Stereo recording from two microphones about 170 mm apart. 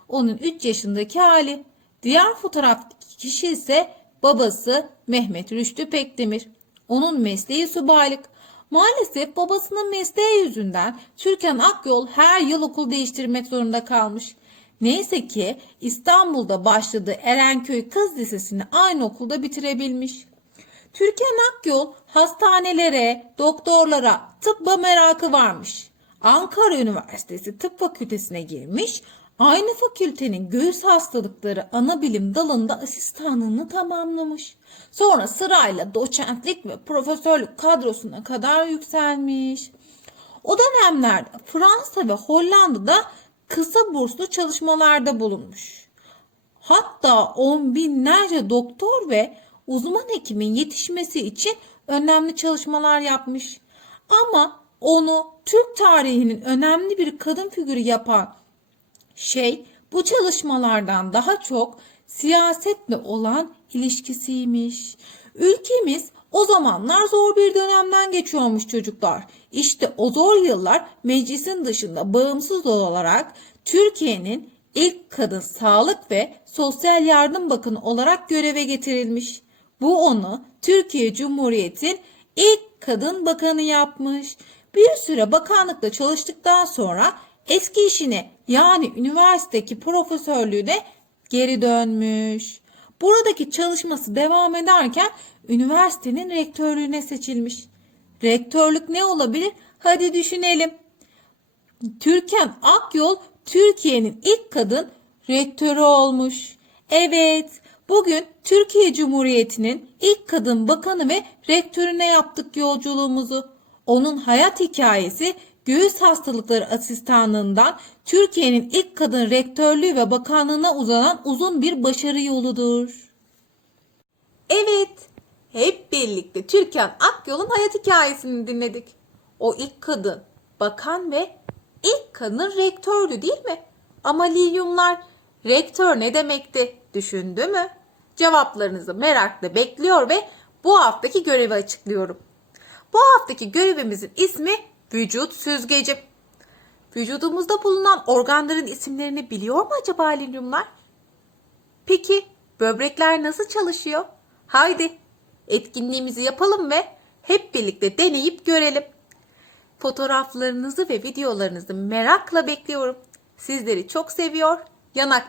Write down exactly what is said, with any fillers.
onun üç yaşındaki hali. Diğer fotoğraftaki kişi ise babası Mehmet Rüştü Pekdemir. Onun mesleği subaylık. Maalesef babasının mesleği yüzünden Türkan Akyol her yıl okul değiştirmek zorunda kalmış. Neyse ki İstanbul'da başladığı Erenköy Kız Lisesi'ni aynı okulda bitirebilmiş. Türkan Akyol hastanelere, doktorlara, tıbba merakı varmış. Ankara Üniversitesi Tıp Fakültesine girmiş, aynı fakültenin göğüs hastalıkları anabilim dalında asistanlığını tamamlamış. Sonra sırayla doçentlik ve profesörlük kadrosuna kadar yükselmiş. O dönemlerde Fransa ve Hollanda'da kısa burslu çalışmalarda bulunmuş. Hatta on binlerce doktor ve uzman hekimin yetişmesi için önemli çalışmalar yapmış. Ama onu Türk tarihinin önemli bir kadın figürü yapan şey bu çalışmalardan daha çok siyasetle olan ilişkisiymiş. Ülkemiz o zamanlar zor bir dönemden geçiyormuş çocuklar. İşte o zor yıllar meclisin dışında bağımsız olarak Türkiye'nin ilk kadın sağlık ve sosyal yardım bakanı olarak göreve getirilmiş. Bu onu Türkiye Cumhuriyeti'nin ilk kadın bakanı yapmış. Bir süre bakanlıkta çalıştıktan sonra eski işine yani üniversitedeki profesörlüğüne geri dönmüş. Buradaki çalışması devam ederken üniversitenin rektörlüğüne seçilmiş. Rektörlük ne olabilir? Hadi düşünelim. Türkan Akyol Türkiye'nin ilk kadın rektörü olmuş. Evet, bugün Türkiye Cumhuriyeti'nin ilk kadın bakanı ve rektörüne yaptık yolculuğumuzu. Onun hayat hikayesi göğüs hastalıkları asistanlığından Türkiye'nin ilk kadın rektörlüğü ve bakanlığına uzanan uzun bir başarı yoludur. Evet, hep birlikte Türkan Akyol'un hayat hikayesini dinledik. O ilk kadın bakan ve ilk kadın rektördü değil mi? Ama lilyumlar rektör ne demekti düşündü mü? Cevaplarınızı merakla bekliyor ve bu haftaki görevi açıklıyorum. Bu haftaki görevimizin ismi vücut süzgeci. Vücudumuzda bulunan organların isimlerini biliyor mu acaba lilyumlar? Peki böbrekler nasıl çalışıyor? Haydi etkinliğimizi yapalım ve hep birlikte deneyip görelim. Fotoğraflarınızı ve videolarınızı merakla bekliyorum. Sizleri çok seviyor, yanaklarınızı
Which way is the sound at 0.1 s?
35° left (ahead or behind).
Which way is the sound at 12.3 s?
30° left (ahead or behind).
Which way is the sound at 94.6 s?
35° left (ahead or behind).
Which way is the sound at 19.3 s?
30° left (ahead or behind).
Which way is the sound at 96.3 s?
35° left (ahead or behind).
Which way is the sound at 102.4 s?
35° left (ahead or behind).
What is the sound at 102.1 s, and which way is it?
Speech, 55° left (ahead or behind).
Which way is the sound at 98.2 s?
35° left (ahead or behind).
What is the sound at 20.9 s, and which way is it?
A woman's voice, 60° left (ahead or behind).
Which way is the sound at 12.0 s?
50° left (ahead or behind).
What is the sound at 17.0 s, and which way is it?
A woman's voice, 60° left (ahead or behind).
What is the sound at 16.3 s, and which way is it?
A woman's voice, 35° left (ahead or behind).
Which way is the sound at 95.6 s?
55° left (ahead or behind).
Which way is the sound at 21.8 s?
35° left (ahead or behind).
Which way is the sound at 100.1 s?
50° left (ahead or behind).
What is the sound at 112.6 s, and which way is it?
Speech, 35° left (ahead or behind).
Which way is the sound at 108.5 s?
35° left (ahead or behind).